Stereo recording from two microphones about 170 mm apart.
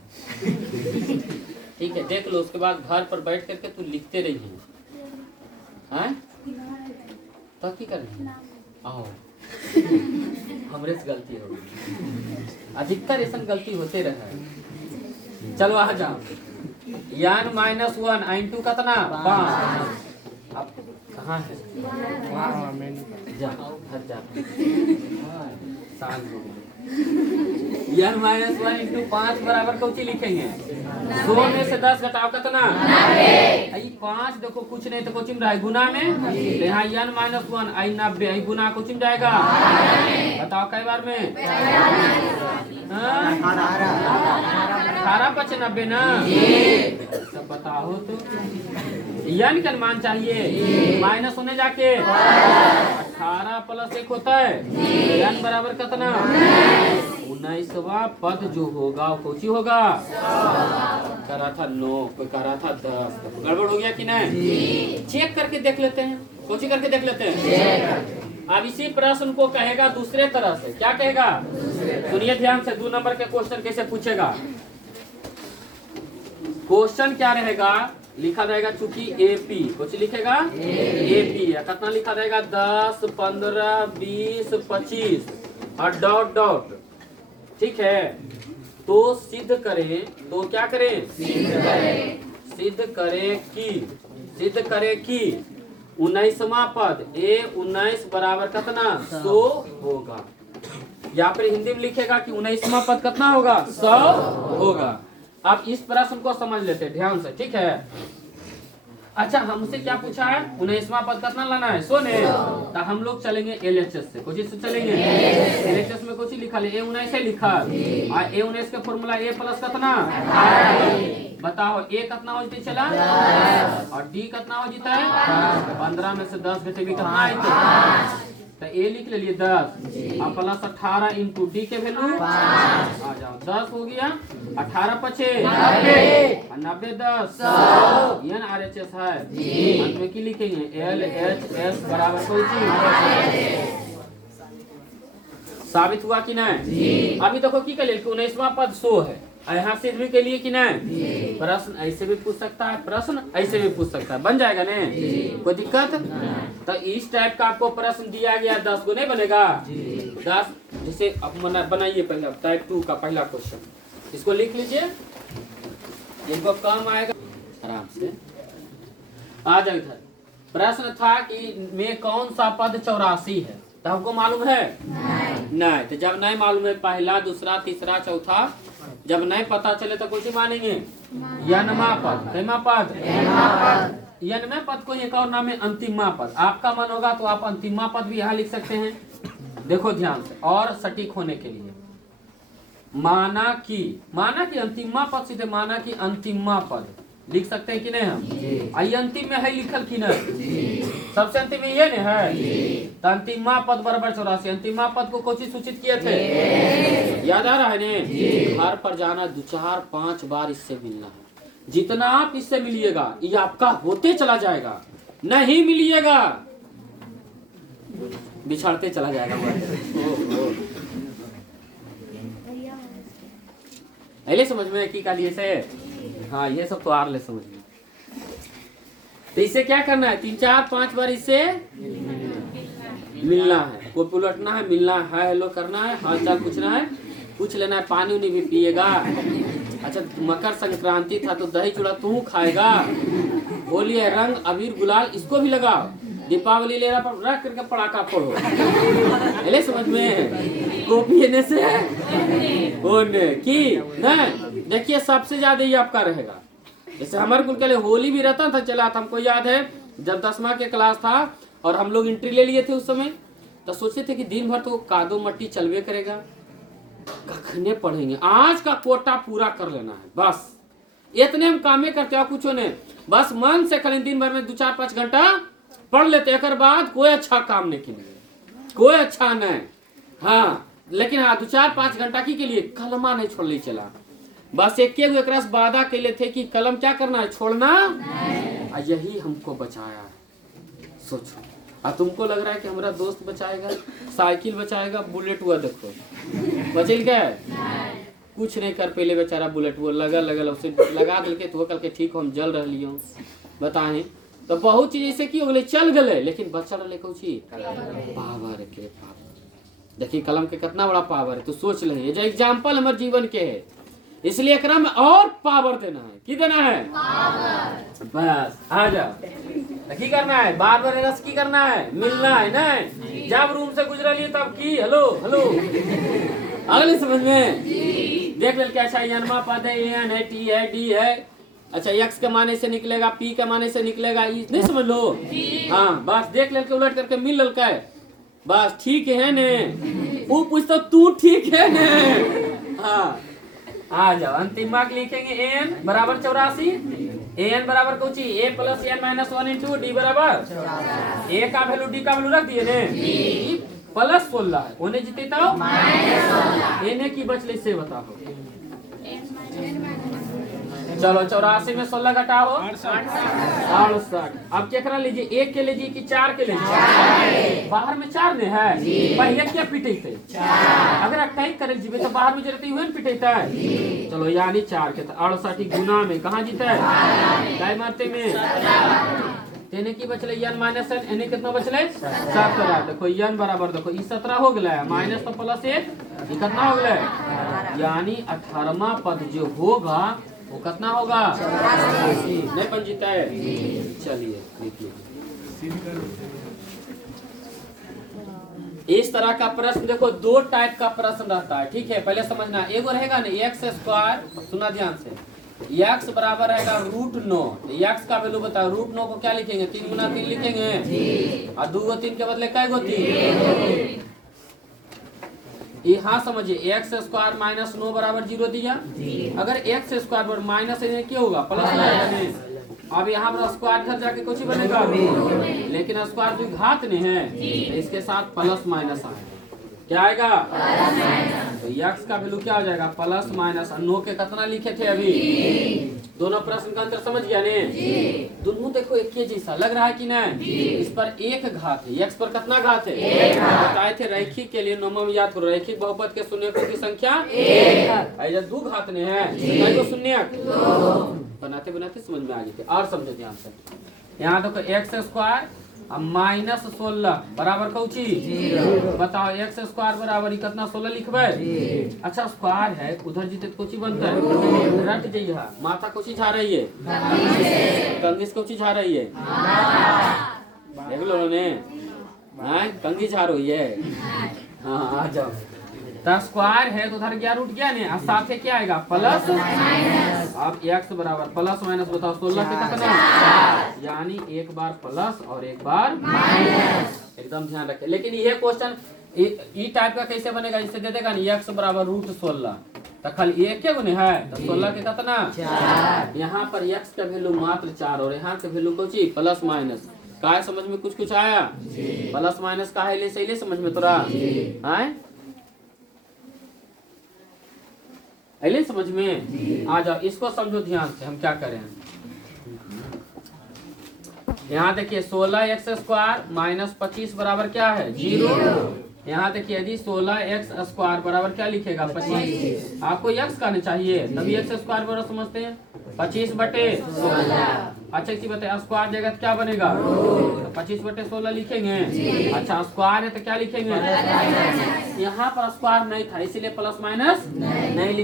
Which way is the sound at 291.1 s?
25° right (ahead or behind).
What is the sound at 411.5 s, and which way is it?
Speech, 25° right (ahead or behind).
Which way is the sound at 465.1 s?
15° right (ahead or behind).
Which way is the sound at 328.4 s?
20° right (ahead or behind).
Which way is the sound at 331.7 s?
30° right (ahead or behind).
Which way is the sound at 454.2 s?
15° right (ahead or behind).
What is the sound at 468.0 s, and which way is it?
Speech, 35° right (ahead or behind).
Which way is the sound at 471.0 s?
35° right (ahead or behind).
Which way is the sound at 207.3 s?
30° right (ahead or behind).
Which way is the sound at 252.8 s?
25° right (ahead or behind).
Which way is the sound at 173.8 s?
15° right (ahead or behind).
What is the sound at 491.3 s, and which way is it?
Speech, 10° right (ahead or behind).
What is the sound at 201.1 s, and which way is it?
Speech, 15° right (ahead or behind).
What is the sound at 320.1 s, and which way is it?
A man's voice, 20° right (ahead or behind).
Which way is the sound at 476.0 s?
10° right (ahead or behind).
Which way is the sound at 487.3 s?
20° right (ahead or behind).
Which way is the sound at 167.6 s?
40° right (ahead or behind).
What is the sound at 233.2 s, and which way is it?
Speech, 25° right (ahead or behind).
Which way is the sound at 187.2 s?
15° right (ahead or behind).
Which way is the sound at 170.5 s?
25° right (ahead or behind).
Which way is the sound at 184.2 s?
10° right (ahead or behind).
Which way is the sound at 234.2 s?
25° right (ahead or behind).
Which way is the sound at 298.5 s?
35° right (ahead or behind).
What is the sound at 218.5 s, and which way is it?
Speech, 30° right (ahead or behind).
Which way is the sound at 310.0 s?
30° right (ahead or behind).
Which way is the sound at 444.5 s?
40° right (ahead or behind).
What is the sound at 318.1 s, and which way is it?
A man's voice, 20° right (ahead or behind).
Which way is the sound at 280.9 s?
30° right (ahead or behind).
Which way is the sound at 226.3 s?
30° left (ahead or behind).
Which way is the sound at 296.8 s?
35° right (ahead or behind).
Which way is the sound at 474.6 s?
25° right (ahead or behind).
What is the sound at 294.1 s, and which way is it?
Speech, 30° right (ahead or behind).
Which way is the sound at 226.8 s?
5° left (ahead or behind).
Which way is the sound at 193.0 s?
15° right (ahead or behind).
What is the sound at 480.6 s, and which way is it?
A man's voice, 10° right (ahead or behind).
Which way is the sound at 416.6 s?
25° right (ahead or behind).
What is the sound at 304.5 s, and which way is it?
Speech, 35° right (ahead or behind).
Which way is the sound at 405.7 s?
25° right (ahead or behind).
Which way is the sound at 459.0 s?
10° right (ahead or behind).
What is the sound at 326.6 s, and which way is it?
Speech, 25° right (ahead or behind).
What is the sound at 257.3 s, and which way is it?
Speech, 25° right (ahead or behind).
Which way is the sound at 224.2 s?
30° right (ahead or behind).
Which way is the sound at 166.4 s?
25° right (ahead or behind).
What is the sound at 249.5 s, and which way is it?
Speech, 25° right (ahead or behind).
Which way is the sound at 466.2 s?
30° right (ahead or behind).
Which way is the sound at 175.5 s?
40° right (ahead or behind).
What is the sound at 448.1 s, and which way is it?
Speech, 25° right (ahead or behind).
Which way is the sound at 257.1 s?
25° right (ahead or behind).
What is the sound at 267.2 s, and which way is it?
Speech, 30° right (ahead or behind).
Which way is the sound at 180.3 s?
20° right (ahead or behind).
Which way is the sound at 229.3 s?
20° right (ahead or behind).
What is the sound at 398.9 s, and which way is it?
Speech, 35° right (ahead or behind).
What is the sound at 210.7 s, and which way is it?
A man's voice, 30° right (ahead or behind).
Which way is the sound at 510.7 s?
Centre (ahead or behind).